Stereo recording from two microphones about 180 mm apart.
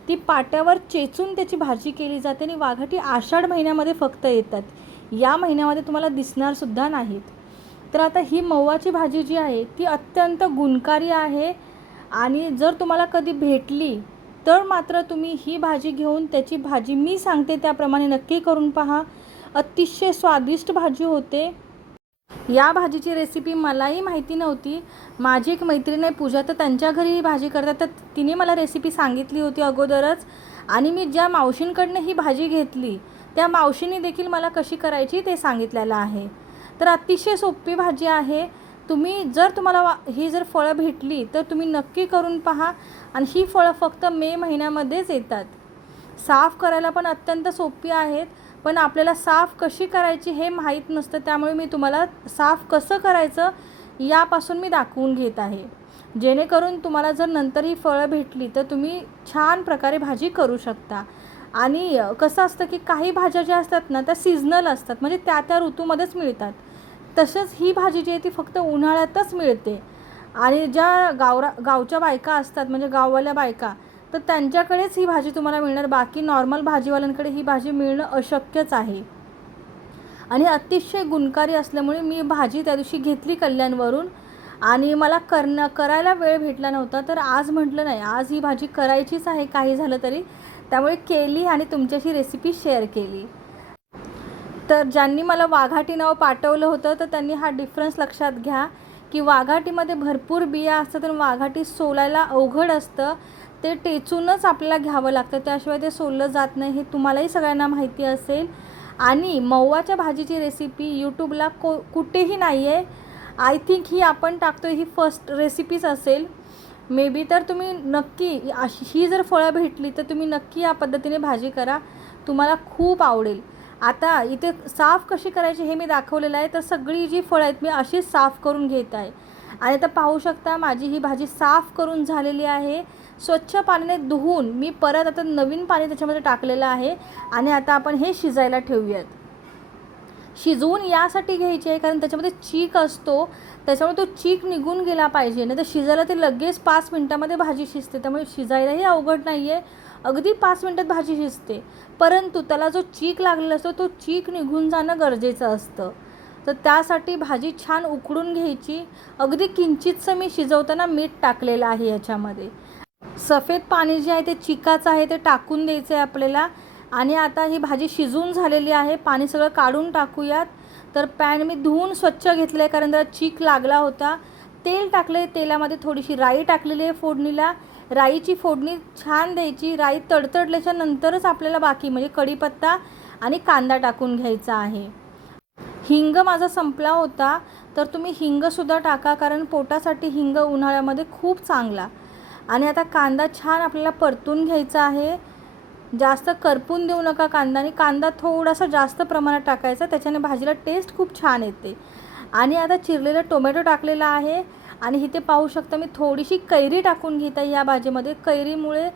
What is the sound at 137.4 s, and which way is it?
A woman's voice, 10° right (ahead or behind).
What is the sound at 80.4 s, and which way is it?
A woman's voice, 10° right (ahead or behind).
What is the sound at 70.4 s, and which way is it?
A woman's voice, 10° right (ahead or behind).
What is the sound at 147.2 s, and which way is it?
A woman's voice, 20° left (ahead or behind).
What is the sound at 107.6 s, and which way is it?
A woman's voice, 10° right (ahead or behind).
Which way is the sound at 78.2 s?
10° right (ahead or behind).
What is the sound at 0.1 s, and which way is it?
A woman's voice, 10° right (ahead or behind).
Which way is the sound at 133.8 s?
5° right (ahead or behind).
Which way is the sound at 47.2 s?
5° right (ahead or behind).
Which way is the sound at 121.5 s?
20° left (ahead or behind).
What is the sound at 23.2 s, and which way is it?
A woman's voice, 10° right (ahead or behind).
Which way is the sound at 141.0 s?
15° left (ahead or behind).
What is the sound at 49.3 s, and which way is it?
A woman's voice, 10° right (ahead or behind).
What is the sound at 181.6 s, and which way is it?
A woman's voice, 10° right (ahead or behind).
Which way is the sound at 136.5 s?
15° left (ahead or behind).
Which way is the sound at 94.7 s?
10° right (ahead or behind).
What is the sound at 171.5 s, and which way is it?
A woman's voice, 10° right (ahead or behind).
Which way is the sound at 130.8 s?
10° right (ahead or behind).